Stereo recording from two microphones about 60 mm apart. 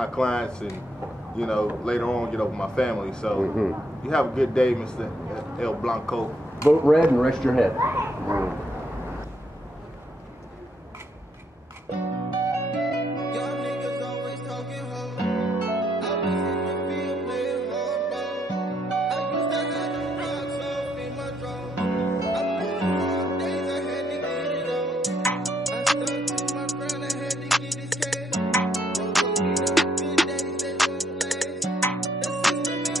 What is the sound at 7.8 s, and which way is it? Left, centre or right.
A child's voice, right.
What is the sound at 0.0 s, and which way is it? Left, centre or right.
A man's voice, centre.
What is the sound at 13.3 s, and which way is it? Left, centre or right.
Music, centre.